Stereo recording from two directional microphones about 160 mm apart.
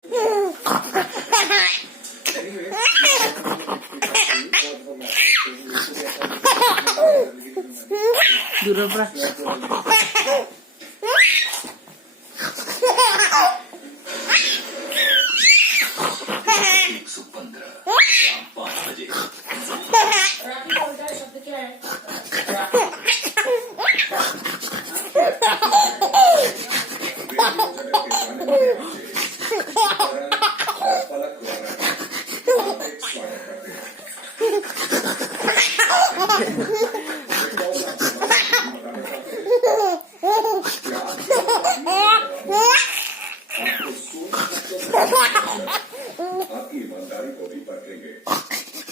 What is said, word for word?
Dura आपकी ईमानदारी को भी परखेंगे।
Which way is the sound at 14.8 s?
10° right (ahead or behind).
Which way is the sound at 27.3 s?
10° right (ahead or behind).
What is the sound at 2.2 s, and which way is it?
Dog, 15° right (ahead or behind).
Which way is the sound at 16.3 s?
15° right (ahead or behind).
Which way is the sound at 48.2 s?
20° right (ahead or behind).